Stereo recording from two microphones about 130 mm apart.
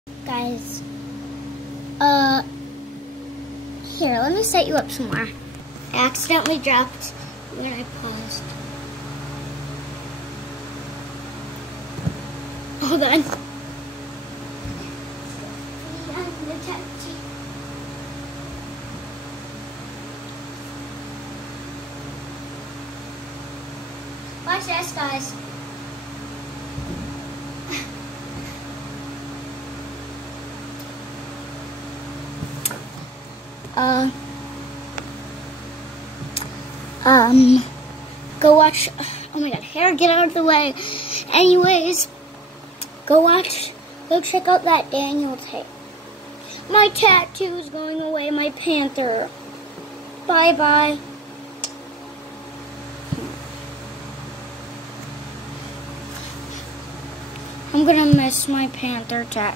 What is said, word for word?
Guys, uh, here, let me set you up somewhere. I accidentally dropped when I paused. Hold on. Watch this, guys. Uh, um, go watch, oh my god, hair, get out of the way. Anyways, go watch, go check out that Daniel tape. My tattoo's going away, my panther. Bye-bye. I'm gonna miss my panther tattoo.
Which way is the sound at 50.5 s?
45° left (ahead or behind).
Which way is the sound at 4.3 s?
15° left (ahead or behind).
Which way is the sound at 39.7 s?
55° left (ahead or behind).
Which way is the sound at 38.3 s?
45° left (ahead or behind).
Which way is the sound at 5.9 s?
55° left (ahead or behind).